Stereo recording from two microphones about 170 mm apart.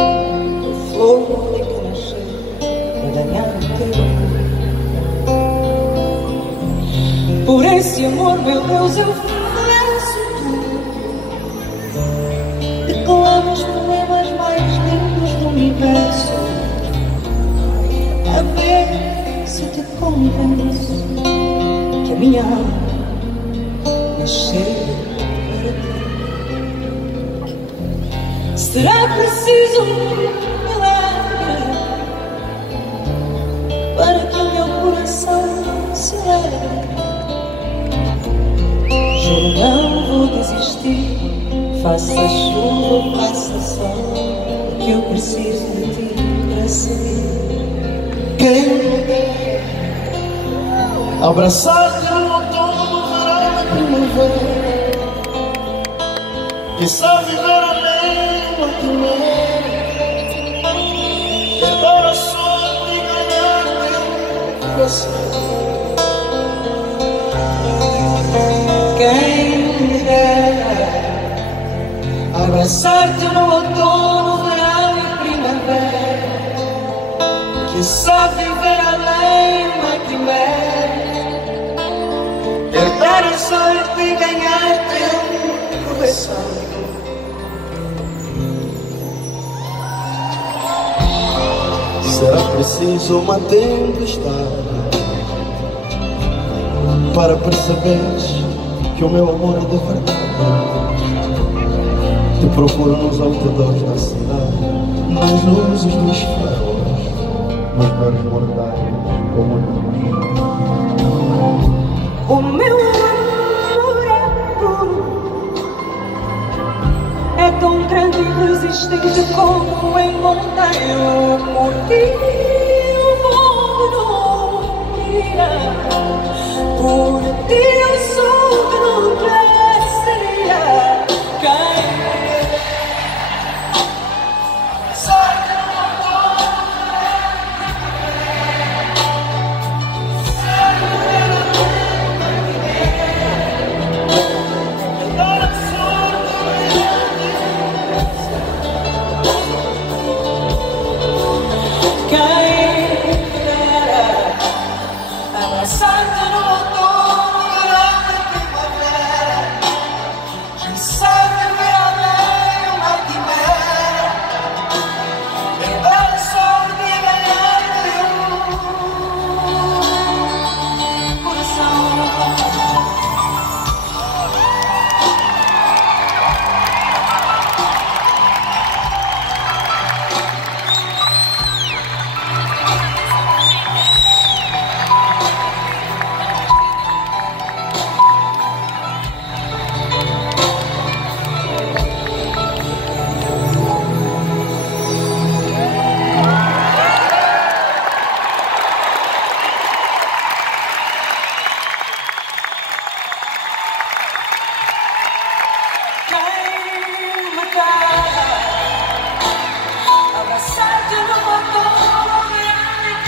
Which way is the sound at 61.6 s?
35° left (ahead or behind).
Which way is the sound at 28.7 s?
40° left (ahead or behind).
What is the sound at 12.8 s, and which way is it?
Music, 40° left (ahead or behind).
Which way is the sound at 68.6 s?
40° left (ahead or behind).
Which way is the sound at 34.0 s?
40° left (ahead or behind).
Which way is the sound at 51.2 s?
35° left (ahead or behind).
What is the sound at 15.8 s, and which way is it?
Music, 40° left (ahead or behind).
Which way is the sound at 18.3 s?
40° left (ahead or behind).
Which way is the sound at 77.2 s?
35° left (ahead or behind).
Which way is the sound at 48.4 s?
35° left (ahead or behind).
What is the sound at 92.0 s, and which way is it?
Music, 25° left (ahead or behind).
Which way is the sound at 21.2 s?
40° left (ahead or behind).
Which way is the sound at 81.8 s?
25° left (ahead or behind).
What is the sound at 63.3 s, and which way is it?
Music, 35° left (ahead or behind).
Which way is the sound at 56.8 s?
35° left (ahead or behind).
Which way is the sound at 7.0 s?
40° left (ahead or behind).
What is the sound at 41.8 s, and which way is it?
Music, 35° left (ahead or behind).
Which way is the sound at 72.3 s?
35° left (ahead or behind).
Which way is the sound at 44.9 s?
35° left (ahead or behind).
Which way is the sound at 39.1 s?
35° left (ahead or behind).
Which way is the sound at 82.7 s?
5° left (ahead or behind).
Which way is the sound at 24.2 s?
40° left (ahead or behind).